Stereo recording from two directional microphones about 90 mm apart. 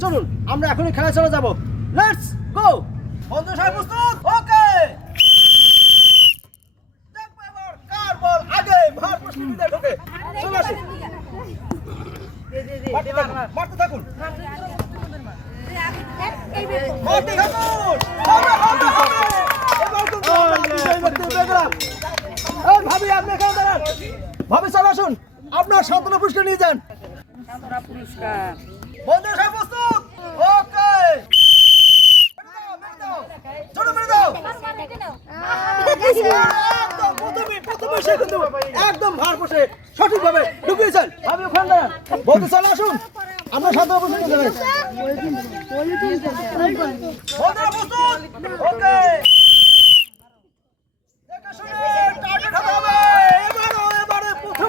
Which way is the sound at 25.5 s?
45° right (ahead or behind).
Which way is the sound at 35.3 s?
40° left (ahead or behind).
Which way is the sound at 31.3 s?
Centre (ahead or behind).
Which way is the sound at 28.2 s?
20° right (ahead or behind).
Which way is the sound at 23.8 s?
5° left (ahead or behind).